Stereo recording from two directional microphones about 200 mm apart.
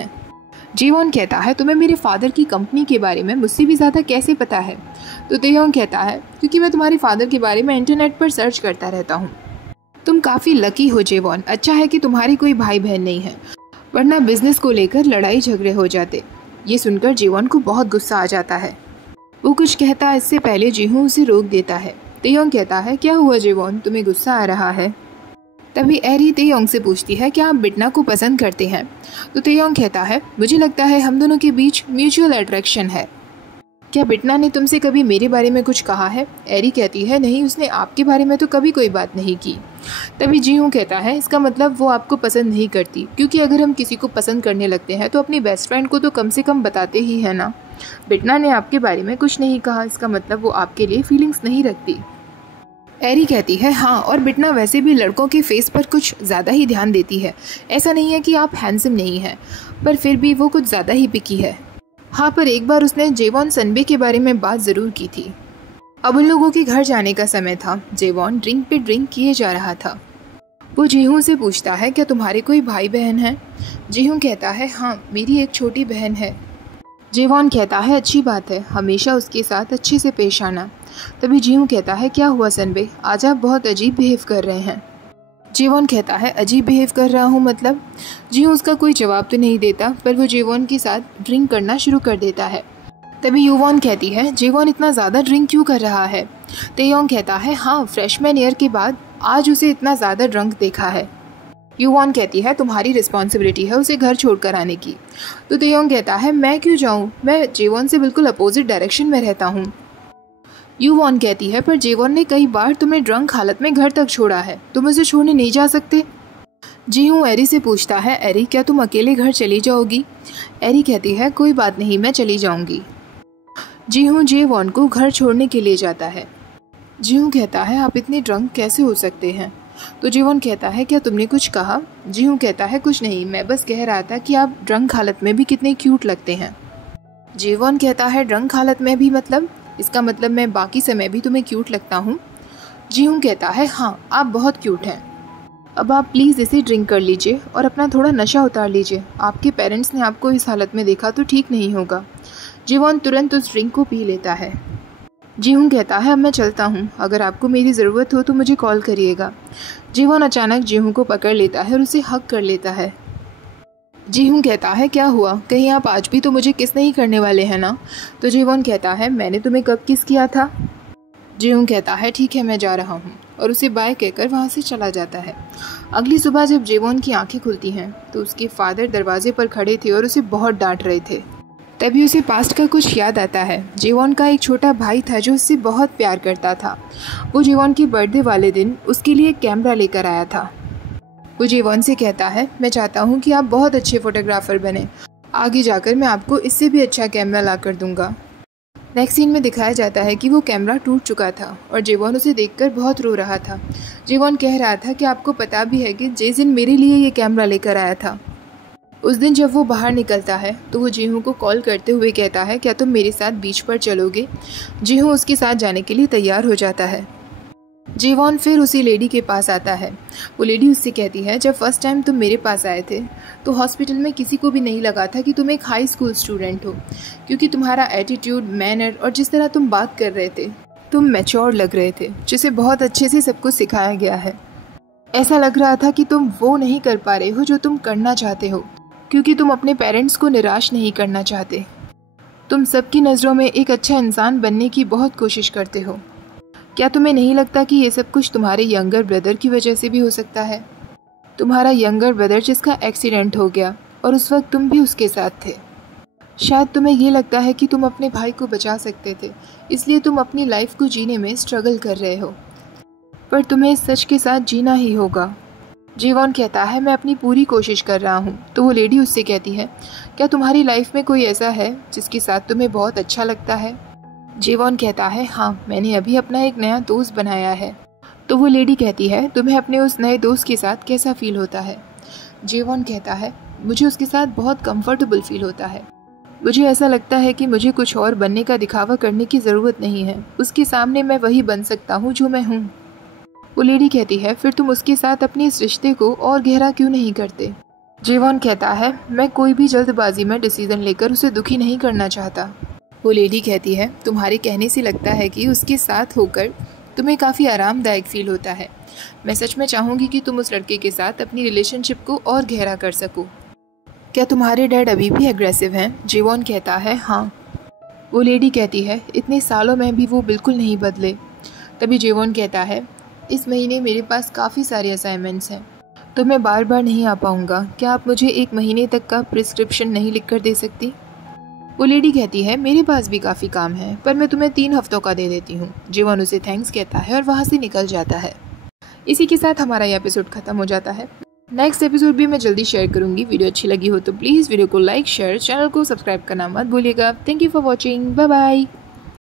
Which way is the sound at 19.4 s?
30° right (ahead or behind).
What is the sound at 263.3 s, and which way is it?
A woman's voice, 25° right (ahead or behind).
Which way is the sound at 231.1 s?
30° right (ahead or behind).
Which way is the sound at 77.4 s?
20° right (ahead or behind).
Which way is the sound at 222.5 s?
10° right (ahead or behind).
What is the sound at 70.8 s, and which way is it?
A woman's voice, 30° right (ahead or behind).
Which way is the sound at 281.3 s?
20° right (ahead or behind).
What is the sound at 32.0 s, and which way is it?
A woman's voice, 20° right (ahead or behind).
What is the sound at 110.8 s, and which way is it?
A woman's voice, 30° right (ahead or behind).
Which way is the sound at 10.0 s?
40° right (ahead or behind).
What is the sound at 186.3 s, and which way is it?
A woman's voice, 20° right (ahead or behind).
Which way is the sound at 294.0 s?
30° right (ahead or behind).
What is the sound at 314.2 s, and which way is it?
A woman's voice, 35° right (ahead or behind).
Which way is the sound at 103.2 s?
30° right (ahead or behind).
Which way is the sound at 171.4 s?
30° right (ahead or behind).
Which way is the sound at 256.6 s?
30° right (ahead or behind).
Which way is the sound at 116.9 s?
40° right (ahead or behind).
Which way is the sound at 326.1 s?
30° right (ahead or behind).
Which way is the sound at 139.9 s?
20° right (ahead or behind).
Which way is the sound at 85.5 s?
40° right (ahead or behind).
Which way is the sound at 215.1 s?
20° right (ahead or behind).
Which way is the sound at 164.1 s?
40° right (ahead or behind).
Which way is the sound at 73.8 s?
10° right (ahead or behind).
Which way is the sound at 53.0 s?
40° right (ahead or behind).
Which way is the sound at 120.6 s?
20° right (ahead or behind).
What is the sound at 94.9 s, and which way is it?
A woman's voice, 25° right (ahead or behind).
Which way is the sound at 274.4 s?
30° right (ahead or behind).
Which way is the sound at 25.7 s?
45° right (ahead or behind).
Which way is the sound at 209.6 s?
20° right (ahead or behind).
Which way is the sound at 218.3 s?
20° right (ahead or behind).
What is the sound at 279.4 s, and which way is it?
Speech, 25° right (ahead or behind).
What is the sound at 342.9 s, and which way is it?
Speech, 30° right (ahead or behind).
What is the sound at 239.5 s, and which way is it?
Speech, 25° right (ahead or behind).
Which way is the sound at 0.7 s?
35° right (ahead or behind).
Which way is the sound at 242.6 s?
25° right (ahead or behind).